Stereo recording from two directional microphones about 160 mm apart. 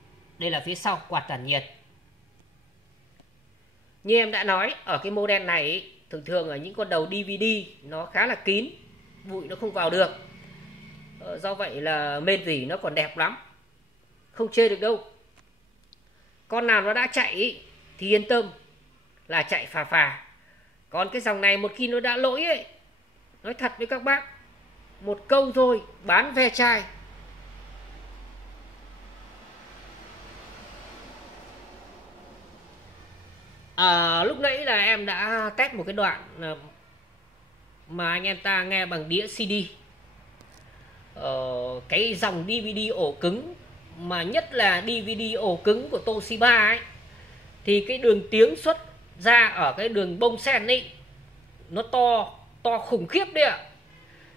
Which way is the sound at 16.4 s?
10° left (ahead or behind).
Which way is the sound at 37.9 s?
10° left (ahead or behind).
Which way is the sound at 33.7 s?
20° left (ahead or behind).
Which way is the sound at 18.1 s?
15° left (ahead or behind).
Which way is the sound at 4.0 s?
15° left (ahead or behind).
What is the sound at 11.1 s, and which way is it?
A woman's voice, 10° left (ahead or behind).